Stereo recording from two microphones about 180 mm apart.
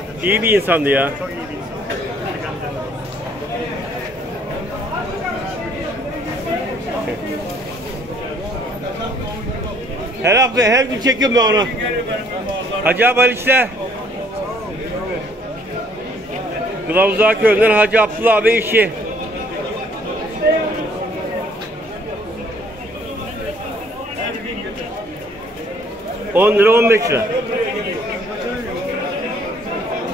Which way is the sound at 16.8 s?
10° right (ahead or behind).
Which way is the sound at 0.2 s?
10° right (ahead or behind).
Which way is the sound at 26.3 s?
10° right (ahead or behind).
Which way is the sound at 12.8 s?
10° right (ahead or behind).